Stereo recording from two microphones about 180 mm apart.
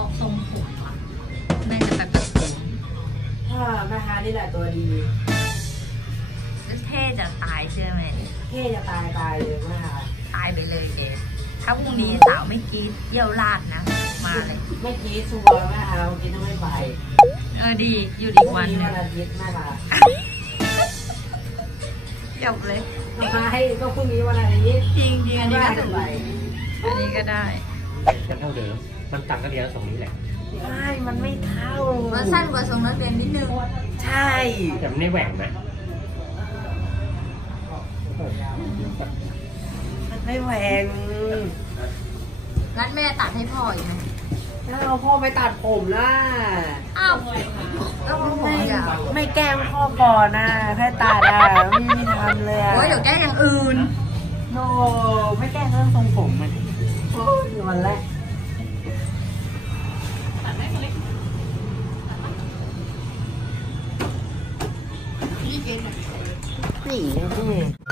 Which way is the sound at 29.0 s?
55° right (ahead or behind).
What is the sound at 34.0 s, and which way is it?
A woman's voice, 5° right (ahead or behind).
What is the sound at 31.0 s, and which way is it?
A woman's voice, centre (ahead or behind).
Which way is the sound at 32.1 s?
15° right (ahead or behind).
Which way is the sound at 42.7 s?
20° right (ahead or behind).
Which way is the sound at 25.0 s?
10° left (ahead or behind).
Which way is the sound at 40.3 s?
Centre (ahead or behind).